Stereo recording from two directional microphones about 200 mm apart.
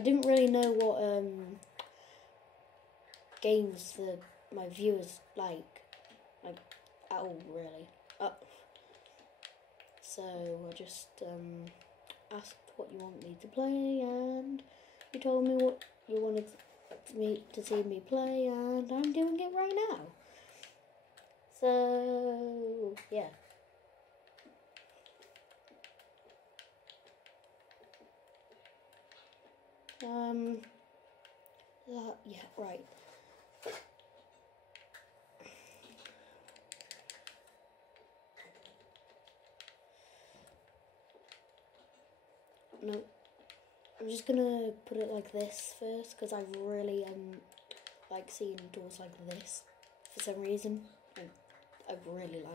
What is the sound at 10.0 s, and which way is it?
Speech, 35° left (ahead or behind).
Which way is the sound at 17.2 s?
35° left (ahead or behind).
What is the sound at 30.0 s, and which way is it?
Speech, 35° left (ahead or behind).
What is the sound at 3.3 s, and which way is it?
Speech, 35° left (ahead or behind).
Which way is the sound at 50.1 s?
35° left (ahead or behind).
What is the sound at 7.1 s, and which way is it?
A woman's voice, 35° left (ahead or behind).